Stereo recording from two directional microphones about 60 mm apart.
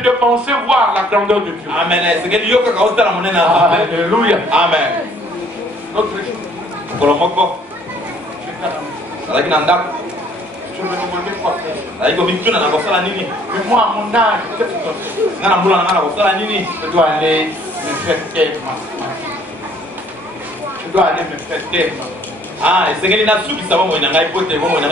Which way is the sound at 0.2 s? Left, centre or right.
Right.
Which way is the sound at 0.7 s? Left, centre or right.
Centre.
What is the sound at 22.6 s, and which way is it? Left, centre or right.
A man's voice, right.